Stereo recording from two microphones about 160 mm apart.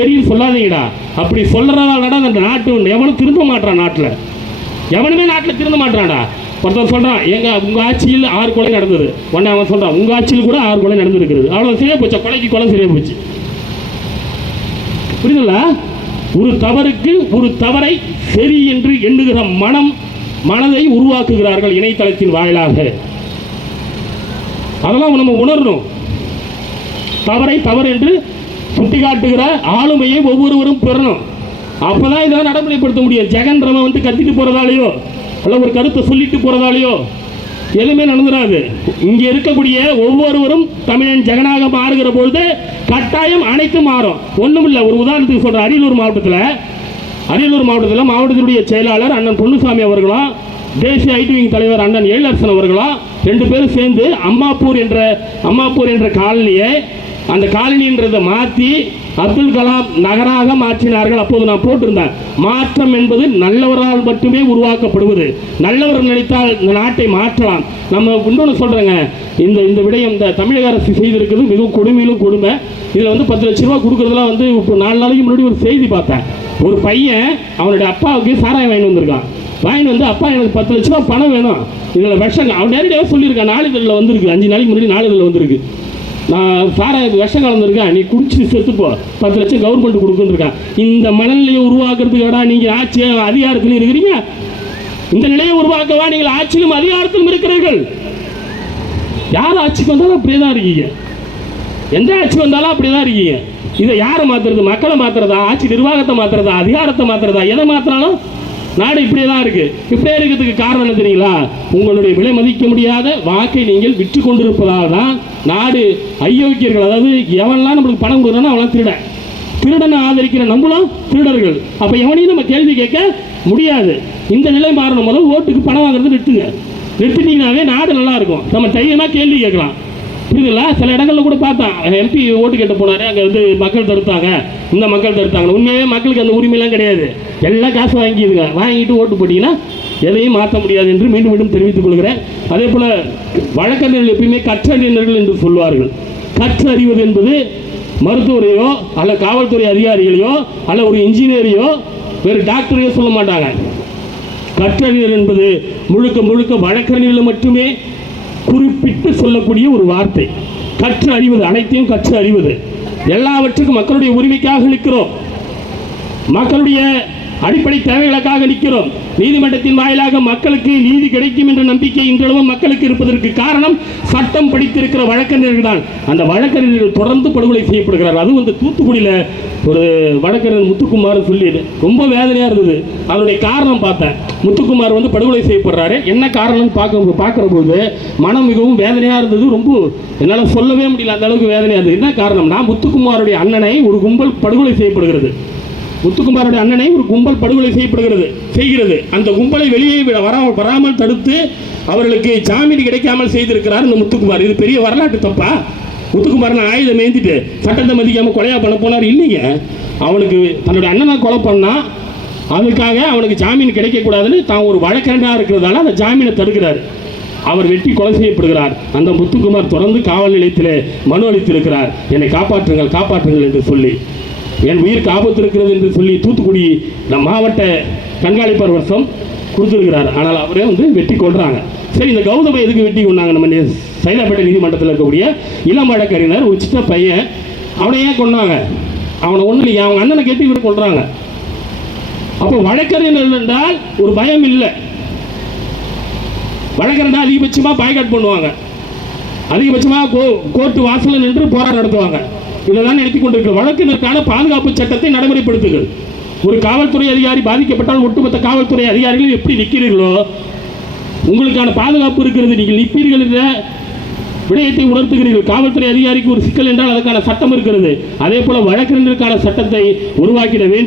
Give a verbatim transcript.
தெரியும் சொல்லாதீங்கடா. அப்படி சொல்கிறதாலடா அந்த நாட்டு எவனும் திரும்ப மாட்டான். நாட்டில் எவனுமே நாட்டில் திரும்ப மாட்டான்டா. ஒருத்தன் சொல்கிறான், எங்கள் உங்கள் ஆட்சியில் ஆறு கொலை நடந்தது. உடனே அவன் சொல்கிறான், உங்கள் ஆட்சியில் கூட ஆறு கொலை நடந்துருக்குது. அவ்வளோ சரியாக போச்சு, கொலைக்கு கொலை சரியாக போச்சு. புரியுதுல்ல? ஒரு தவறுக்கு ஒரு தவறை சரி என்று எண்ணுகிற மனம் மனதை உருவாக்குகிறார்கள் இணையதளத்தின் வாயிலாக. அதெல்லாம் நம்ம உணரணும். தவறை தவறு என்று சுட்டிக்காட்டுகிற ஆளுமையை ஒவ்வொருவரும் பெறணும். அப்போதான் இதெல்லாம் நடைமுறைப்படுத்த முடியும். ஜெகன் ரம வந்து கத்திட்டு போகிறதாலேயோ அல்ல ஒரு கருத்தை சொல்லிட்டு போகிறதாலேயோ எதுவுமே நடந்துடாது. இங்கே இருக்கக்கூடிய ஒவ்வொருவரும் தமிழன் ஜெகனாக மாறுகிற பொழுது கட்டாயம் அனைத்தும் மாறும். ஒன்றும் இல்லை. ஒரு உதாரணத்துக்கு சொல்கிற, அரியலூர் மாவட்டத்தில் அரியலூர் மாவட்டத்தில் மாவட்டத்தினுடைய செயலாளர் அண்ணன் பொன்னுசாமி அவர்களும் தேசிய ஐடி விங் தலைவர் அண்ணன் எழிலரசன் அவர்களும் ரெண்டு பேரும் சேர்ந்து அம்மாப்பூர் என்ற அம்மாப்பூர் என்ற காலனியை அந்த காலனின்றதை மாற்றி அப்துல் கலாம் நகராக மாற்றினார்கள். அப்போது நான் போட்டிருந்தேன், மாற்றம் என்பது நல்லவரால் மட்டுமே உருவாக்கப்படுவது. நல்லவர் நினைத்தால் இந்த நாட்டை மாற்றலாம். நம்ம இன்னொன்று சொல்கிறேங்க, இந்த இந்த விடயம் இந்த தமிழக அரசு செய்திருக்கிறது மிகவும் கொடுமையிலும் கொடுமை. இதில் வந்து பத்து லட்ச ரூபா கொடுக்குறதுலாம் வந்து இப்போ நாலு நாளைக்கு முன்னாடி ஒரு செய்தி பார்த்தேன். ஒரு பையன் அவனுடைய அப்பாவுக்கு சாராயம் வாங்கி வந்திருக்கான். வாங்கிட்டு வந்து, அப்பா எனக்கு பத்து லட்ச ரூபா பணம் வேணும், இதில் விஷம், அவன் நேரடியாக சொல்லியிருக்கான். நாளிதழில் வந்திருக்கு, அஞ்சு நாளைக்கு முன்னாடி நாளிதழில் வந்திருக்கு. நான் சாராயம் விஷம் கலந்துருக்கேன், நீ குடிச்சு செத்துப்போ, பத்து லட்சம் கவர்மெண்ட் கொடுக்குன்ருக்கான். இந்த மனநிலையை உருவாக்குறதுக்காடா நீங்கள் ஆட்சி அதிகாரத்தில் இருக்கிறீங்க? இந்த நிலையை உருவாக்கவா நீங்கள் ஆட்சியிலும் அதிகாரத்திலும் இருக்கிறீர்கள்? யார் ஆட்சிக்கு வந்தாலும் அப்படியே தான் இருக்கீங்க. எந்த ஆட்சி வந்தாலும் அப்படியே தான் இருக்கீங்க. இதை யாரை மாற்றுறது? மக்களை மாற்றுறதா? ஆட்சி நிர்வாகத்தை மாற்றுறதா? அதிகாரத்தை மாற்றுறதா? எதை மாற்றினாலும் நாடு இப்படியே தான் இருக்குது. இப்படியே இருக்கிறதுக்கு காரணம் என்ன தெரியுங்களா? உங்களுடைய விலை மதிக்க முடியாத வாக்கை நீங்கள் விற்று கொண்டிருப்பதால் தான் நாடு அயோக்கியர்கள். அதாவது எவன்லாம் நம்மளுக்கு பணம் கொடுக்குறானோ அவெல்லாம் திருட திருடனை ஆதரிக்கிற நம்மளும் திருடர்கள். அப்போ எவனையும் நம்ம கேள்வி கேட்க முடியாது. இந்த நிலை மாறணும். முதல் ஓட்டுக்கு பணம் வாங்குறது நிறுத்துங்க. நிறுத்திட்டீங்கன்னாவே நாடு நல்லா இருக்கும். நம்ம தைரியமாக கேள்வி கேட்கலாம். புரியுதுங்களா? சில இடங்களில் கூட பார்த்தேன், எம்பி ஓட்டு கேட்டு போனார், அங்கே வந்து மக்கள் தடுத்தாங்க, இந்த மக்கள் தடுத்தாங்க. உண்மையே மக்களுக்கு அந்த உரிமையெல்லாம் கிடையாது. எல்லாம் காசு வாங்கிடுங்க, வாங்கிட்டு ஓட்டு போட்டிங்கன்னா எதையும் மாற்ற முடியாது என்று மீண்டும் மீண்டும் தெரிவித்துக் கொள்கிறேன். அதே போல் வழக்கறிஞர்கள் எப்பயுமே கற்றறிஞர்கள் என்று சொல்வார்கள். கற்றறிவது என்பது மருத்துவரையோ அல்ல காவல்துறை அதிகாரிகளையோ அல்ல ஒரு இன்ஜினியரையோ வேறு டாக்டரையோ சொல்ல மாட்டாங்க. கற்றறிஞர் என்பது முழுக்க முழுக்க வழக்கறிஞர்கள் மட்டுமே குறிப்பிட்டு சொல்லக்கூடிய ஒரு வார்த்தை. கற்று அறிவது, அனைத்தையும் கற்று அறிவது. எல்லாவற்றுக்கும் மக்களுடைய உரிமைக்காக நிற்கிறோம், மக்களுடைய அடிப்படை தேவைகளுக்காக நிற்கிறோம். நீதிமன்றத்தின் வாயிலாக மக்களுக்கு நீதி கிடைக்கும் என்ற நம்பிக்கை இன்றளவும் மக்களுக்கு இருப்பதற்கு காரணம் சட்டம் படித்திருக்கிற வழக்கறிஞர்கள் தான். அந்த வழக்கறிஞர்கள் தொடர்ந்து படுகொலை செய்யப்படுகிறார்கள். அதுவும் வந்து தூத்துக்குடியில் ஒரு வழக்கறிஞர் முத்துக்குமார் சொல்லி ரொம்ப வேதனையாக இருந்தது. அதனுடைய காரணம் பார்த்தேன். முத்துக்குமார் வந்து படுகொலை செய்யப்படுறாரு. என்ன காரணம்னு பார்க்க பார்க்குற போது மனம் மிகவும் வேதனையாக இருந்தது. ரொம்ப என்னால் சொல்லவே முடியல, அந்த அளவுக்கு வேதனையாக இருந்தது. என்ன காரணம்னா, முத்துக்குமாருடைய அண்ணனை ஒரு கும்பல் படுகொலை செய்யப்படுகிறது. முத்துக்குமாருடைய அண்ணனை ஒரு கும்பல் படுகொலை செய்யப்படுகிறது செய்கிறது அந்த கும்பலை வெளியே வர வராமல் தடுத்து அவர்களுக்கு ஜாமீன் கிடைக்காமல் செய்திருக்கிறார் இந்த முத்துக்குமார். இது பெரிய வரலாற்று தப்பா? முத்துக்குமார் ஆயுதம் ஏந்திட்டு சட்டத்தை மதிக்காமல் கொலையா பண்ண போனார் இல்லைங்க. அவனுக்கு தன்னுடைய அண்ணனை கொலை பண்ணா அதுக்காக அவனுக்கு ஜாமீன் கிடைக்கக்கூடாதுன்னு தான் ஒரு வழக்கறிஞராக இருக்கிறதால அந்த ஜாமீனை தடுக்கிறார். அவர் வெட்டி கொலை செய்யப்படுகிறார். அந்த முத்துக்குமார் தொடர்ந்து காவல் நிலையத்தில் மனு அளித்திருக்கிறார், என்னை காப்பாற்றுங்கள் காப்பாற்றுங்கள் என்று சொல்லி, என் உயிருக்கு ஆபத்து இருக்கிறது என்று சொல்லி தூத்துக்குடி மாவட்ட கண்காணிப்பாளர் வருஷம் கொடுத்துருக்கிறார். ஆனால் அவரே வந்து வெட்டி கொள்றாங்க. சரி, இந்த கௌதமை எதுக்கு வெட்டி கொண்டாங்க? நம்ம சைதாப்பேட்டை நீதிமன்றத்தில் இருக்கக்கூடிய இளம் வழக்கறிஞர் ஒரு சின்ன பையன், அவனை ஏன் கொண்டாங்க? அவனை ஒன்றும் இல்லையா, அவங்க அண்ணனை கேட்டு இவரை கொள்றாங்க. அப்போ வழக்கறிஞர் என்றால் ஒரு பயம் இல்லை. வழக்கறிஞர் அதிகபட்சமாக பாய்காட் பண்ணுவாங்க, அதிகபட்சமாக கோ கோர்ட்டு வாசலில் நின்று போராட்டம் நடத்துவாங்க. இதெல்லாம் நினைத்து கொண்டிருக்கிற வழக்கினருக்கான பாதுகாப்பு சட்டத்தை நடைமுறைப்படுத்துங்கள். ஒரு காவல்துறை அதிகாரி பாதிக்கப்பட்டால் ஒட்டுமொத்த காவல்துறை அதிகாரிகள் எப்படி நிற்கிறீர்களோ உங்களுக்கான பாதுகாப்பு இருக்கிறது. நீங்கள் நிற்பீர்கள் என்ற விடயத்தை உணர்த்துகிறீர்கள். காவல்துறை அதிகாரிக்கு ஒரு சிக்கல் என்றால் அதற்கான சட்டம் இருக்கிறது. அதே போல வழக்கறிஞருக்கான சட்டத்தை உருவாக்கிட வேண்டும்.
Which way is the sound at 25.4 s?
40° left (ahead or behind).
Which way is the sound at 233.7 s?
45° left (ahead or behind).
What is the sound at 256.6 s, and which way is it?
A man's voice, 45° left (ahead or behind).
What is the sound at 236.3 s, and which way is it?
A man's voice, 45° left (ahead or behind).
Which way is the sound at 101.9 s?
40° left (ahead or behind).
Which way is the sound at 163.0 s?
45° left (ahead or behind).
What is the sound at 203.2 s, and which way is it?
A man's voice, 60° left (ahead or behind).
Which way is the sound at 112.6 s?
20° left (ahead or behind).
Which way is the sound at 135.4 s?
45° left (ahead or behind).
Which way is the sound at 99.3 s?
40° left (ahead or behind).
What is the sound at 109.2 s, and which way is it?
A man's voice, 40° left (ahead or behind).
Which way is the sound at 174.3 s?
45° left (ahead or behind).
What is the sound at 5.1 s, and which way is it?
A man's voice, 45° left (ahead or behind).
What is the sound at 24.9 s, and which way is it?
A man's voice, 25° left (ahead or behind).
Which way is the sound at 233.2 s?
30° left (ahead or behind).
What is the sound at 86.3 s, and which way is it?
Speech, 35° left (ahead or behind).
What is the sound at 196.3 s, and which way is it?
A man's voice, 40° left (ahead or behind).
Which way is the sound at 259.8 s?
35° left (ahead or behind).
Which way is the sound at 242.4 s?
45° left (ahead or behind).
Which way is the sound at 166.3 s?
45° left (ahead or behind).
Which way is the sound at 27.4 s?
25° left (ahead or behind).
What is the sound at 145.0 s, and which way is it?
A man's voice, 30° left (ahead or behind).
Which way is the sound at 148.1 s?
45° left (ahead or behind).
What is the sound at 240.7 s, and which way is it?
A man's voice, 45° left (ahead or behind).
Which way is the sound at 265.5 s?
35° left (ahead or behind).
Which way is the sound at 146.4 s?
45° left (ahead or behind).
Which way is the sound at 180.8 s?
45° left (ahead or behind).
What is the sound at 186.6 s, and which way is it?
A man's voice, 35° left (ahead or behind).